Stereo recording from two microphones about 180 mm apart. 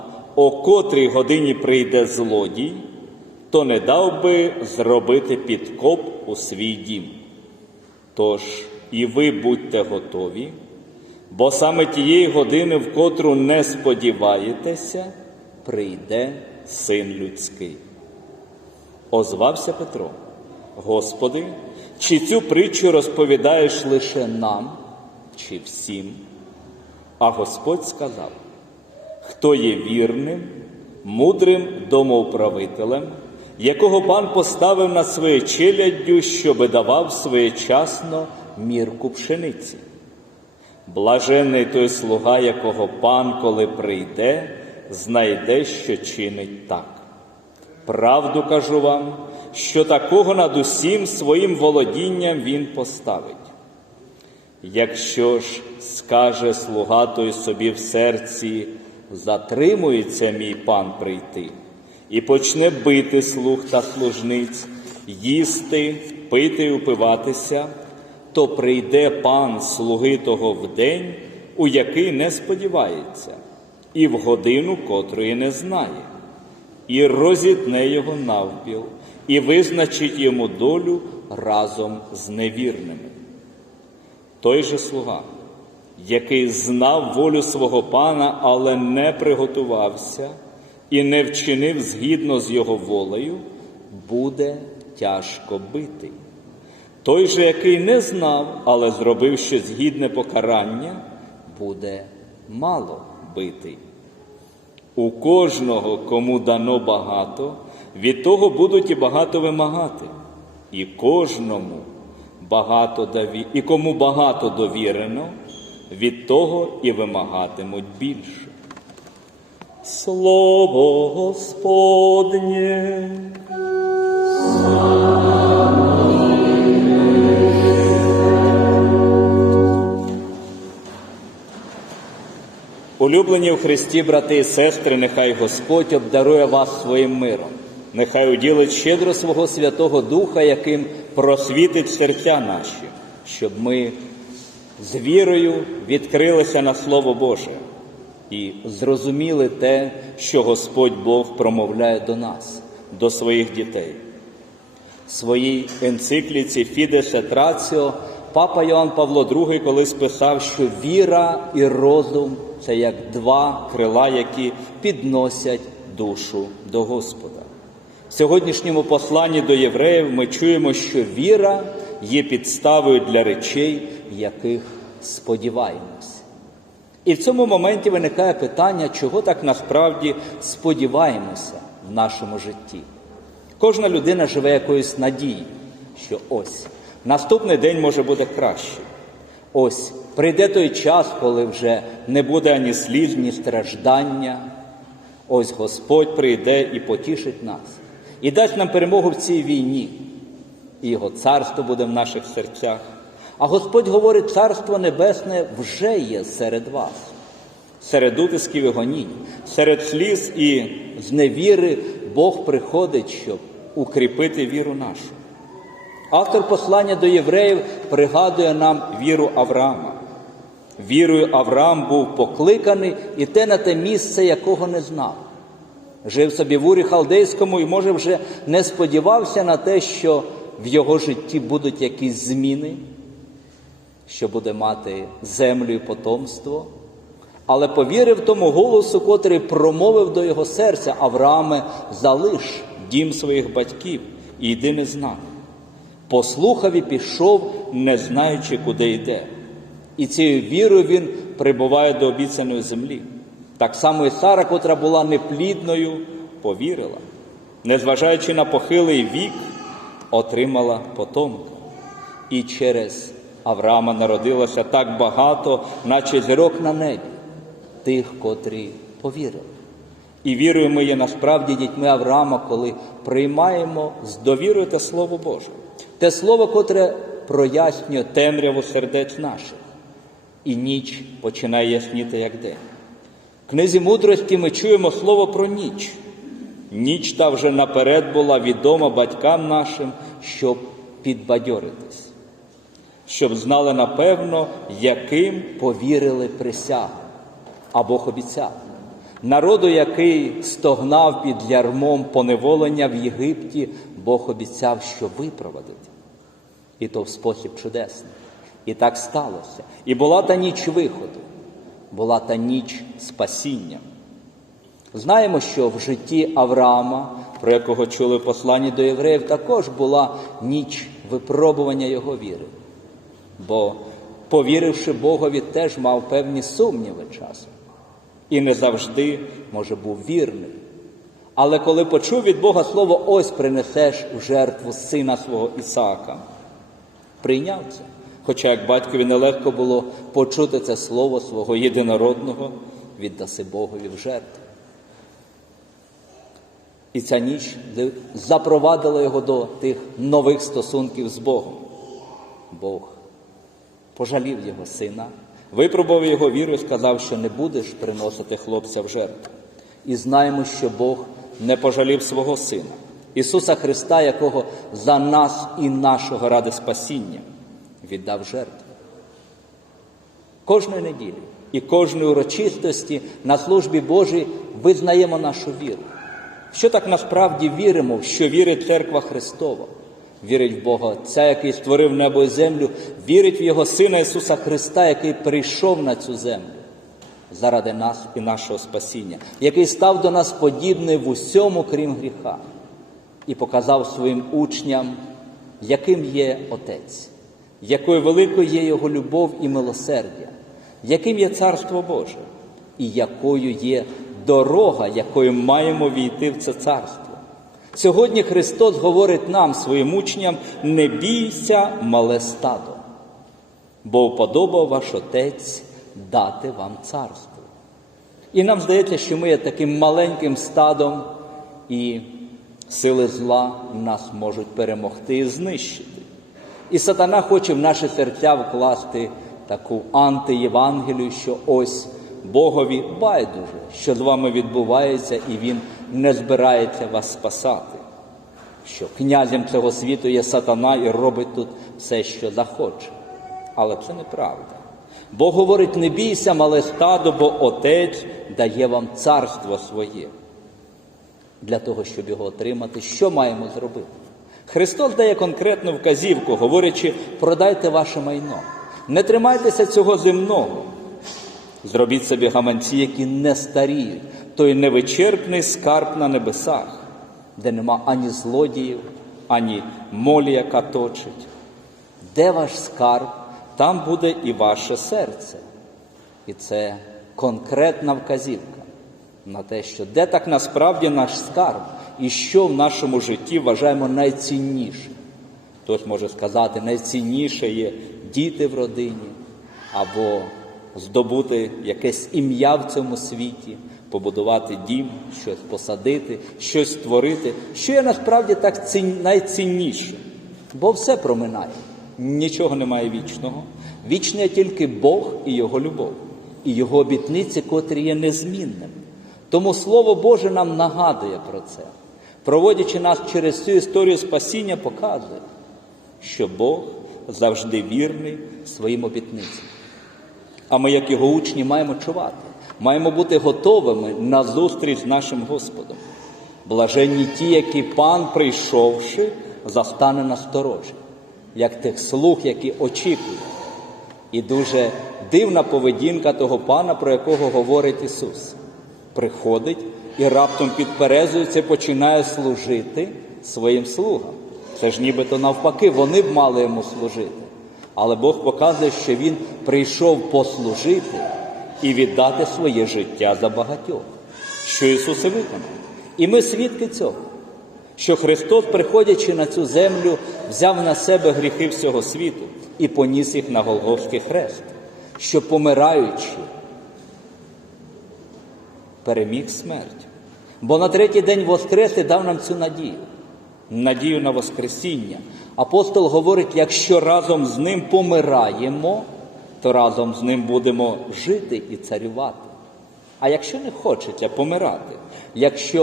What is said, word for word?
о котрій годині прийде злодій, то не дав би зробити підкоп у свій дім. Тож і ви будьте готові, бо саме тієї години, в котру не сподіваєтеся, прийде Син Людський. Озвався Петро: Господи, чи цю притчу розповідаєш лише нам, чи всім? А Господь сказав: хто є вірним, мудрим домоуправителем, якого пан поставив над своєю челяддю, щоби давав своєчасно мірку пшениці. Блаженний той слуга, якого пан, коли прийде, знайде, що чинить так. Правду кажу вам, що такого над усім своїм володінням він поставить. Якщо ж скаже слуга той собі в серці: затримується мій пан прийти, і почне бити слуг та служниць, їсти, пити і упиватися, то прийде пан слуги того в день, у який не сподівається, і в годину, котрої не знає, і розітне його навпіл, і визначить йому долю разом з невірними. Той же слуга, який знав волю свого пана, але не приготувався і не вчинив згідно з його волею, буде тяжко битий. Той же, який не знав, але зробив щось гідне покарання, буде мало битий. У кожного, кому дано багато, від того будуть і багато вимагати. І кожному багато дові... і кому багато довірено, від того і вимагатимуть більше. Слово Господнє. Улюблені в Христі, брати і сестри, нехай Господь обдарує вас своїм миром. Нехай уділить щедро свого Святого Духа, яким просвітить серця наші, щоб ми з вірою відкрилися на Слово Боже і зрозуміли те, що Господь Бог промовляє до нас, до своїх дітей. В своїй енцикліці «Fides et Ratio» папа Йоанн Павло другий колись писав, що віра і розум – це як два крила, які підносять душу до Господа. В сьогоднішньому посланні до євреїв ми чуємо, що віра є підставою для речей, в яких сподіваємось. І в цьому моменті виникає питання, чого так насправді сподіваємося в нашому житті. Кожна людина живе якоюсь надією, що ось, наступний день може бути кращий. Ось, прийде той час, коли вже не буде ані сліз, ні страждання. Ось Господь прийде і потішить нас. І дасть нам перемогу в цій війні. І Його царство буде в наших серцях. А Господь говорить, Царство Небесне вже є серед вас. Серед утисків і гонінь, серед сліз і зневіри Бог приходить, щоб укріпити віру нашу. Автор послання до євреїв пригадує нам віру Авраама. Вірою Авраам був покликаний і те на те місце, якого не знав. Жив собі в Урі Халдейському і, може, вже не сподівався на те, що в його житті будуть якісь зміни, що буде мати землю і потомство. Але повірив тому голосу, котрий промовив до його серця: Аврааме, залиш дім своїх батьків і йди не з нами. Послухав і пішов, не знаючи, куди йде. І цією вірою він прибуває до обіцяної землі. Так само і Сара, котра була неплідною, повірила. Незважаючи на похилий вік, отримала потомка. І через Авраама народилося так багато, наче зірок на небі, тих, котрі повірили. І вірою ми є насправді дітьми Авраама, коли приймаємо з довірою те Слово Боже. Те Слово, котре прояснює темряву сердець наших. І ніч починає ясніти, як день. В книзі мудрості ми чуємо слово про ніч. Ніч та вже наперед була відома батькам нашим, щоб підбадьоритись. Щоб знали, напевно, яким повірили присягу. А Бог обіцяв. Народу, який стогнав під ярмом поневолення в Єгипті, Бог обіцяв, що випроводить. І то в спосіб чудесний. І так сталося. І була та ніч виходу, була та ніч спасіння. Знаємо, що в житті Авраама, про якого чули в посланні до євреїв, також була ніч випробування його віри. Бо, повіривши Богові, теж мав певні сумніви часом. І не завжди, може, був вірним. Але коли почув від Бога слово «Ось принесеш в жертву сина свого Ісаака», прийняв це. Хоча, як батькові нелегко було почути це слово свого єдинородного, віддаси Богові в жертву. І ця ніч запровадила його до тих нових стосунків з Богом. Бог пожалів його сина, випробував його віру і сказав, що не будеш приносити хлопця в жертву. І знаємо, що Бог не пожалів свого Сина, Ісуса Христа, якого за нас і нашого ради спасіння віддав жертву. Кожної неділі і кожної урочистості на службі Божій визнаємо нашу віру. Що так насправді віримо, що вірить Церква Христова? Вірить в Бога Отця, який створив небо і землю, вірить в Його Сина Ісуса Христа, який прийшов на цю землю заради нас і нашого спасіння, який став до нас подібний в усьому, крім гріха, і показав своїм учням, яким є Отець, якою великою є Його любов і милосердя, яким є Царство Боже, і якою є дорога, якою маємо війти в це царство. Сьогодні Христос говорить нам, своїм учням, не бійся, мале стадо, бо уподобав ваш Отець дати вам царство. І нам здається, що ми є таким маленьким стадом, і сили зла нас можуть перемогти і знищити. І сатана хоче в наші серця вкласти таку антиєвангелію, що ось Богові байдуже, що з вами відбувається, і Він не збирається вас спасати. Що князем цього світу є сатана і робить тут все, що захоче. Але це неправда. Бог говорить, не бійся, мале стадо, бо Отець дає вам царство своє. Для того, щоб його отримати, що маємо зробити? Христос дає конкретну вказівку, говорячи, продайте ваше майно. Не тримайтеся цього земного. Зробіть собі гаманці, які не старіють, той невичерпний скарб на небесах, де нема ані злодіїв, ані молі, яка точить. Де ваш скарб, там буде і ваше серце. І це конкретна вказівка на те, що де так насправді наш скарб, і що в нашому житті вважаємо найцінніше. Хтось може сказати, найцінніше є діти в родині, або здобути якесь ім'я в цьому світі, побудувати дім, щось посадити, щось створити. Що є насправді так цін... найцінніше? Бо все проминає. Нічого немає вічного. Вічне є тільки Бог і Його любов, і Його обітниці, котрі є незмінними. Тому Слово Боже нам нагадує про це. Проводячи нас через цю історію спасіння, показує, що Бог завжди вірний своїм обітницям. А ми, як Його учні, маємо чувати, маємо бути готовими на зустріч з нашим Господом. Блаженні ті, які Пан, прийшовши, застане насторожі, як тих слуг, які очікують. І дуже дивна поведінка того Пана, про якого говорить Ісус. Приходить і раптом підперезується, починає служити своїм слугам. Це ж нібито навпаки, вони б мали йому служити. Але Бог показує, що Він прийшов послужити і віддати своє життя за багатьох, що Ісус і виконав. І ми свідки цього, що Христос, приходячи на цю землю, взяв на себе гріхи всього світу і поніс їх на Голгофський хрест, що, помираючи, переміг смерть. Бо на третій день воскрес і дав нам цю надію, надію на воскресіння. Апостол говорить, якщо разом з Ним помираємо, то разом з Ним будемо жити і царювати. А якщо не хочеться помирати, якщо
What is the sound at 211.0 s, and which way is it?
A man's voice, 30° left (ahead or behind).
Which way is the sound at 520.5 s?
35° left (ahead or behind).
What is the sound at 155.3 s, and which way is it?
A man's voice, 30° left (ahead or behind).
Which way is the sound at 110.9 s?
35° left (ahead or behind).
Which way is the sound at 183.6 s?
30° left (ahead or behind).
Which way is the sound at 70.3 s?
30° left (ahead or behind).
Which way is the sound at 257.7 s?
35° left (ahead or behind).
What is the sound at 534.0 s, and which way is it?
A man's voice, 30° left (ahead or behind).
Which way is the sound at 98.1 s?
30° left (ahead or behind).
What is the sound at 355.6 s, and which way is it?
A man's voice, 30° left (ahead or behind).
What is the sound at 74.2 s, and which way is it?
A man's voice, 30° left (ahead or behind).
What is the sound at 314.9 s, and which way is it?
A man's voice, 30° left (ahead or behind).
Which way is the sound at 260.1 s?
30° left (ahead or behind).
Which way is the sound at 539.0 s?
30° left (ahead or behind).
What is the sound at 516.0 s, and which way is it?
A man's voice, 30° left (ahead or behind).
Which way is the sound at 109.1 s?
35° left (ahead or behind).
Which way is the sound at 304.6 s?
30° left (ahead or behind).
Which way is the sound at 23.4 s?
30° left (ahead or behind).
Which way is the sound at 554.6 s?
35° left (ahead or behind).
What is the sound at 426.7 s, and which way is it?
A man's voice, 25° left (ahead or behind).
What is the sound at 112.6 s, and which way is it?
A man's voice, 30° left (ahead or behind).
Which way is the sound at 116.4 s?
30° left (ahead or behind).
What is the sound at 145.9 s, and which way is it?
A man's voice, 30° left (ahead or behind).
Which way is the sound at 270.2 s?
35° left (ahead or behind).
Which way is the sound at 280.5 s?
30° left (ahead or behind).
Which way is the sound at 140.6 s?
30° left (ahead or behind).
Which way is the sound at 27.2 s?
30° left (ahead or behind).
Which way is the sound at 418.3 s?
30° left (ahead or behind).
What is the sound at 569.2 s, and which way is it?
A man's voice, 30° left (ahead or behind).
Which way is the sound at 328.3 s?
30° left (ahead or behind).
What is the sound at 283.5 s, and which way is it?
A man's voice, 30° left (ahead or behind).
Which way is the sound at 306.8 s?
30° left (ahead or behind).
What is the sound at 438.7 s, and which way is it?
A man's voice, 30° left (ahead or behind).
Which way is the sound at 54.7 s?
35° left (ahead or behind).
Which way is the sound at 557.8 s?
35° left (ahead or behind).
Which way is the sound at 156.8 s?
35° left (ahead or behind).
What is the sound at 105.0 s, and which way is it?
A man's voice, 35° left (ahead or behind).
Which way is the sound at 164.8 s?
30° left (ahead or behind).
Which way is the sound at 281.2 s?
30° left (ahead or behind).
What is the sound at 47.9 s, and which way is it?
A man's voice, 35° left (ahead or behind).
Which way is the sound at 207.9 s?
30° left (ahead or behind).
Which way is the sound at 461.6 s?
30° left (ahead or behind).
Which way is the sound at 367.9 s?
30° left (ahead or behind).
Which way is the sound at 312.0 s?
30° left (ahead or behind).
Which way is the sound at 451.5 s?
30° left (ahead or behind).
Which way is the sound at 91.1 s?
35° left (ahead or behind).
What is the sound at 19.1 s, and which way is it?
A man's voice, 35° left (ahead or behind).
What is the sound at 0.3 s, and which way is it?
A man's voice, 30° left (ahead or behind).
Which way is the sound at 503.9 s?
25° left (ahead or behind).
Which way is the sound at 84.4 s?
35° left (ahead or behind).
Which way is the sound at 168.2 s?
30° left (ahead or behind).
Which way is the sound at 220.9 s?
30° left (ahead or behind).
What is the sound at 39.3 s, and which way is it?
A man's voice, 35° left (ahead or behind).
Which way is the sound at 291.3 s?
30° left (ahead or behind).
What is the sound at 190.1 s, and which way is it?
A man's voice, 30° left (ahead or behind).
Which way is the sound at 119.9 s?
35° left (ahead or behind).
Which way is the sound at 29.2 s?
35° left (ahead or behind).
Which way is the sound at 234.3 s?
30° left (ahead or behind).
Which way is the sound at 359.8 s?
25° left (ahead or behind).